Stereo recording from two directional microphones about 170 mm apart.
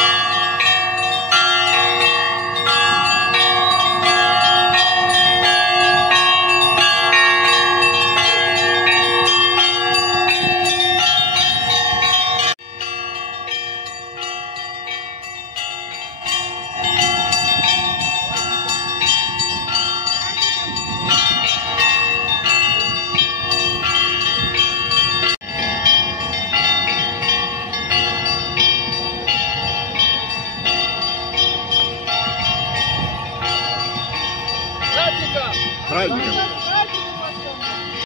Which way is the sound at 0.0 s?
Centre (ahead or behind).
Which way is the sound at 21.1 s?
25° right (ahead or behind).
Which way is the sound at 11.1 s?
30° right (ahead or behind).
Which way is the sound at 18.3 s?
25° right (ahead or behind).